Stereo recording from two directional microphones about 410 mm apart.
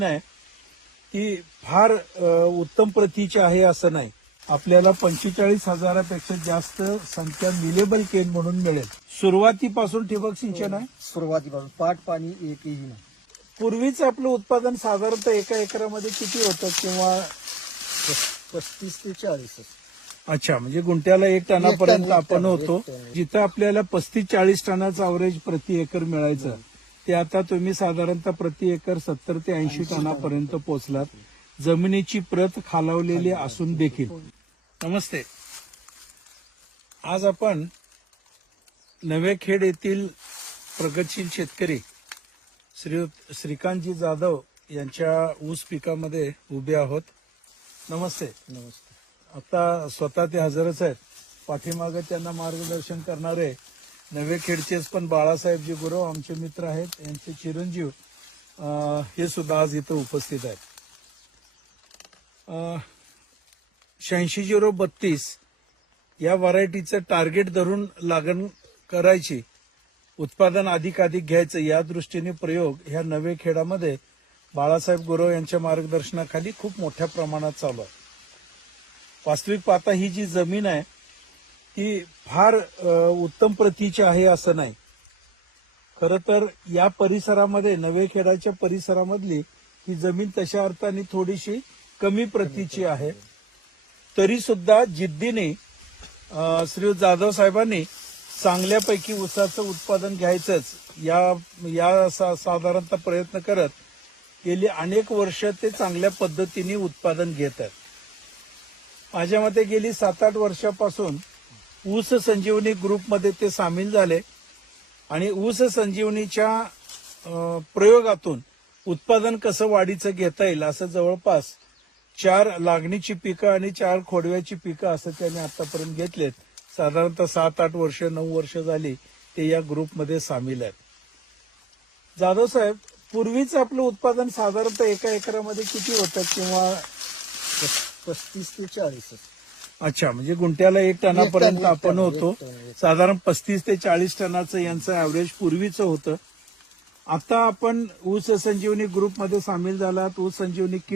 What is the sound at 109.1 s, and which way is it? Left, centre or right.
Speech, centre.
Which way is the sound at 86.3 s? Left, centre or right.
Centre.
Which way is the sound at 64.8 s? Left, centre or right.
Centre.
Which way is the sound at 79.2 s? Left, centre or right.
Centre.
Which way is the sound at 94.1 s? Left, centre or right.
Centre.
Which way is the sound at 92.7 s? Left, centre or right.
Centre.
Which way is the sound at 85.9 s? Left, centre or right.
Centre.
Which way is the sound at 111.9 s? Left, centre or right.
Centre.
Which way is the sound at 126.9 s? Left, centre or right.
Centre.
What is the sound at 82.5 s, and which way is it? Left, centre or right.
Speech, centre.